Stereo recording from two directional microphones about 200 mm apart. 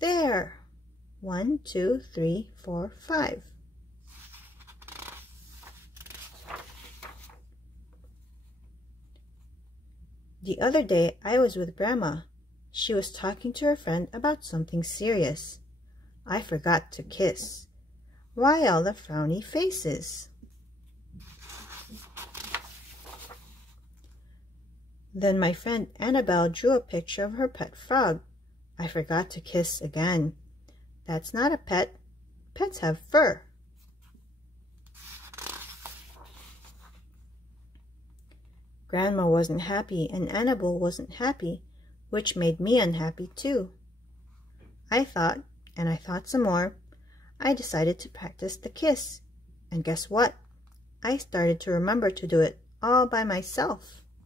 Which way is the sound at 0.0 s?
20° left (ahead or behind).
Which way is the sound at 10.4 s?
25° left (ahead or behind).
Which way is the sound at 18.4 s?
20° left (ahead or behind).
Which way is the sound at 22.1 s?
10° right (ahead or behind).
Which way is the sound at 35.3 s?
15° right (ahead or behind).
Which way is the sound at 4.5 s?
10° right (ahead or behind).